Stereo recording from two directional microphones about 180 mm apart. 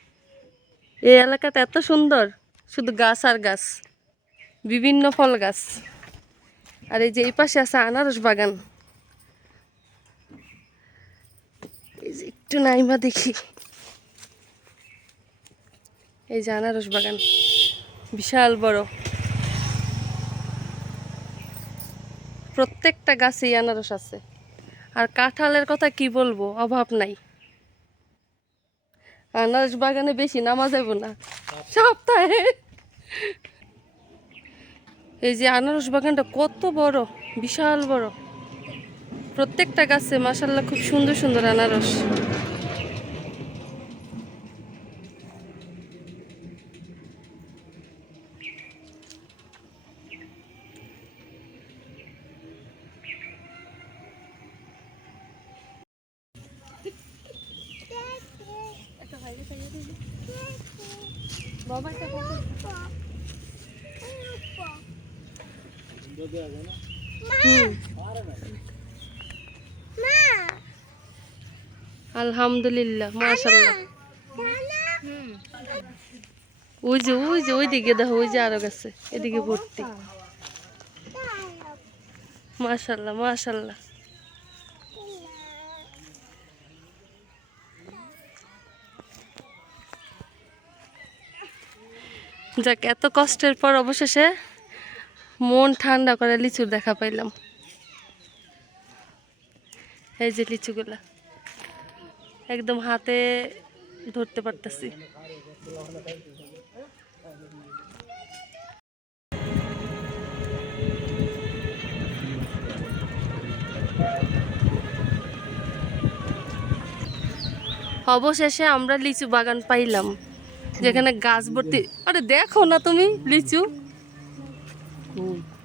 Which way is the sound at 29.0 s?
15° left (ahead or behind).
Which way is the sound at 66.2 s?
45° right (ahead or behind).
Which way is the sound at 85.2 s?
30° right (ahead or behind).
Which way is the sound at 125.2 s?
10° right (ahead or behind).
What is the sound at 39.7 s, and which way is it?
Speech, centre (ahead or behind).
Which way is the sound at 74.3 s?
40° right (ahead or behind).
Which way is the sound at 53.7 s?
65° left (ahead or behind).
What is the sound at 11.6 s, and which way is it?
Dog, 35° left (ahead or behind).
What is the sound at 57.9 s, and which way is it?
Child singing, 35° left (ahead or behind).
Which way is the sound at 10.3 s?
30° left (ahead or behind).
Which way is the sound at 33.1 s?
Centre (ahead or behind).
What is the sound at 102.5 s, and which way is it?
Speech, 10° right (ahead or behind).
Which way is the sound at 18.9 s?
40° right (ahead or behind).